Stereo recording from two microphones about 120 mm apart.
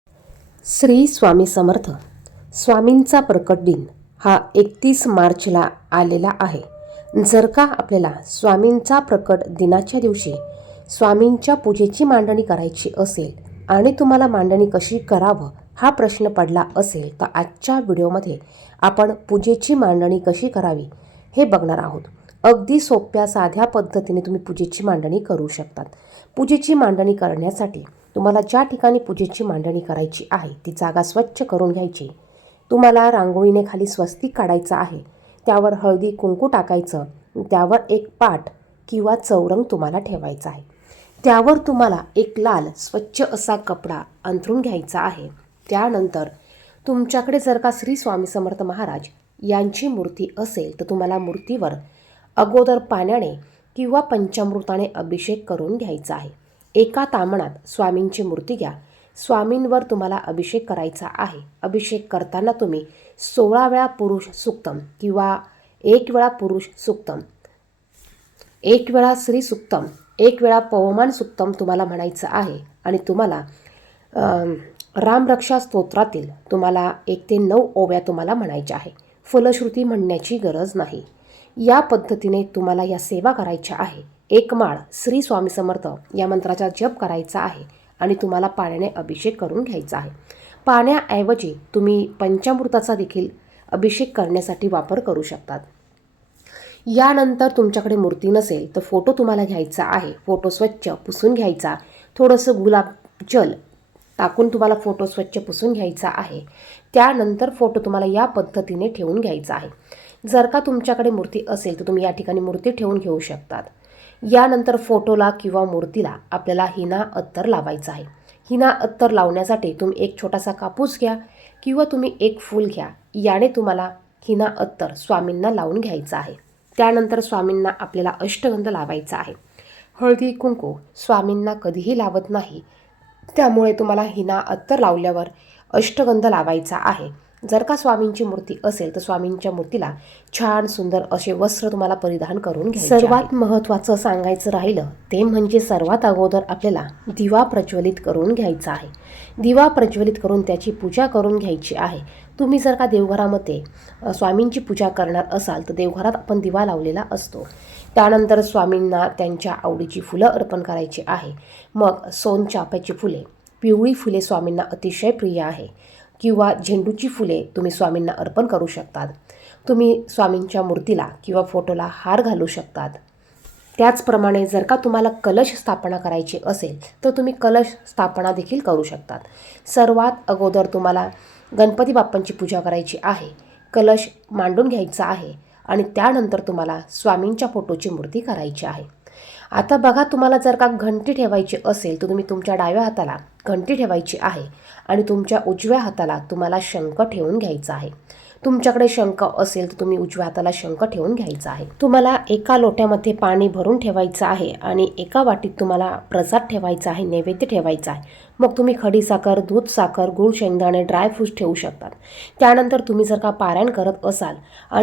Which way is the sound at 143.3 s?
15° right (ahead or behind).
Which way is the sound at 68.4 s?
25° right (ahead or behind).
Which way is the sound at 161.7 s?
5° right (ahead or behind).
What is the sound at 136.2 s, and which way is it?
A woman's voice, 15° right (ahead or behind).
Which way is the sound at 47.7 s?
30° right (ahead or behind).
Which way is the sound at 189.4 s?
20° right (ahead or behind).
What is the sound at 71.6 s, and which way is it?
A woman's voice, 25° right (ahead or behind).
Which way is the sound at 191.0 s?
20° right (ahead or behind).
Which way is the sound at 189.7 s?
20° right (ahead or behind).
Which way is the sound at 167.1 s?
20° right (ahead or behind).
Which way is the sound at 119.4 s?
15° right (ahead or behind).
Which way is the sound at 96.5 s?
25° right (ahead or behind).